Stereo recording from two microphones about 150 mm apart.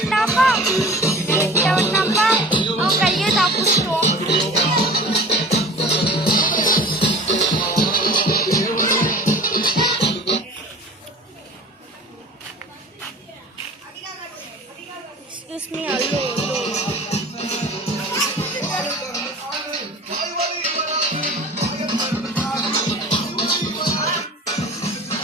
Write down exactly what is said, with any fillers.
Kenapa? Daun napa? Oh, kayaknya dapus dong. Excuse me, hello, hello.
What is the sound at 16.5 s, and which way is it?
Music, 45° left (ahead or behind).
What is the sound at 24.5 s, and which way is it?
Music, 45° left (ahead or behind).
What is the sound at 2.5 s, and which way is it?
Music, 35° left (ahead or behind).